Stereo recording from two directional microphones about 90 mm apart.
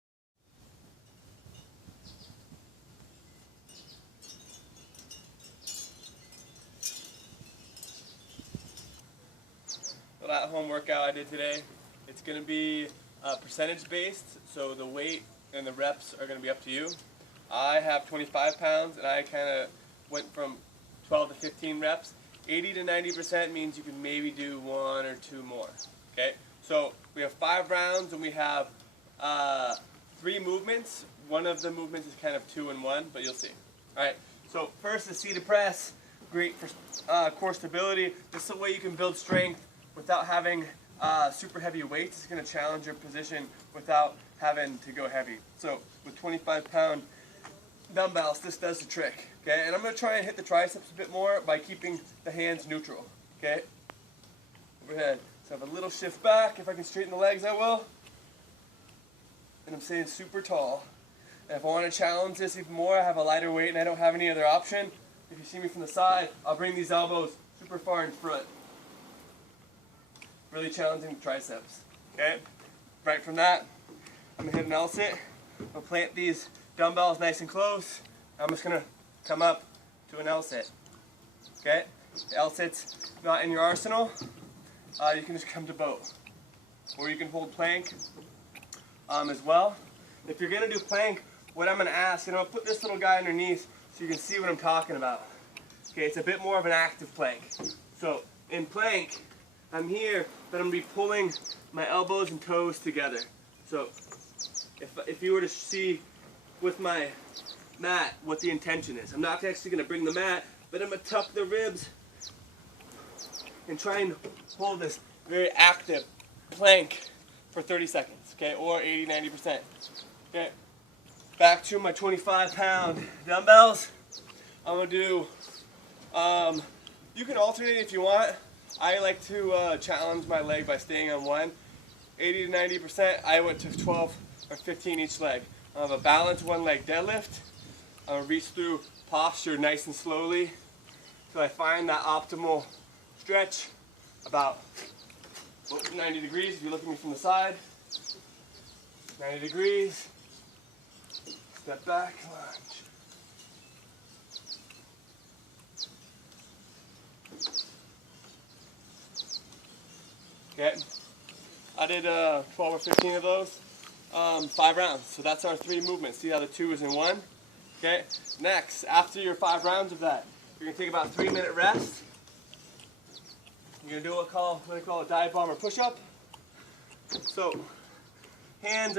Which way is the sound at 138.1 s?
70° left (ahead or behind).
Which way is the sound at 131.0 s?
70° left (ahead or behind).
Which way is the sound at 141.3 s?
35° left (ahead or behind).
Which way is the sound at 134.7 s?
80° left.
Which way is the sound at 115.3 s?
90° left.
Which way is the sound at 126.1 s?
90° left.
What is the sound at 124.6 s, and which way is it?
A man's voice, 75° left (ahead or behind).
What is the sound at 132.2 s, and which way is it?
Speech, 85° left.